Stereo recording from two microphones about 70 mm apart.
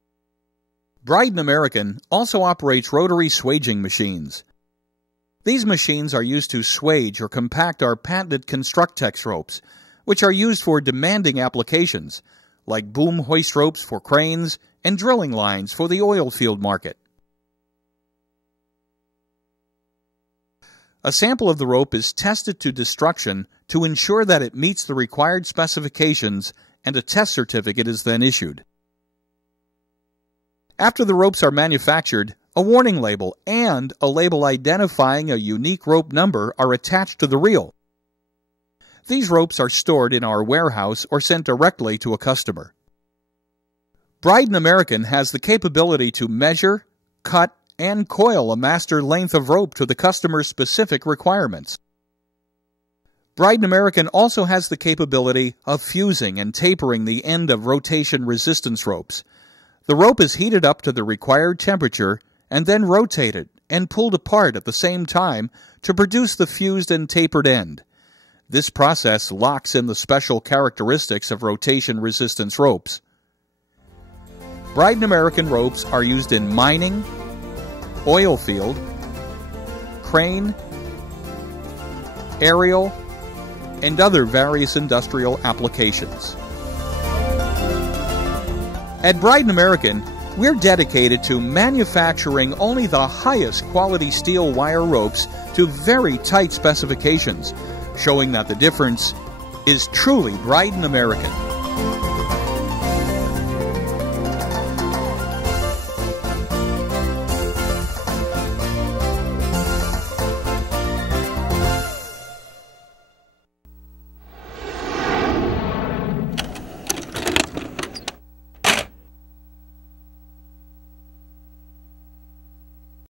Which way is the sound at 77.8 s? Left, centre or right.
Left.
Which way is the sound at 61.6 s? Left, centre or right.
Left.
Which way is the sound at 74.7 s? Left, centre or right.
Left.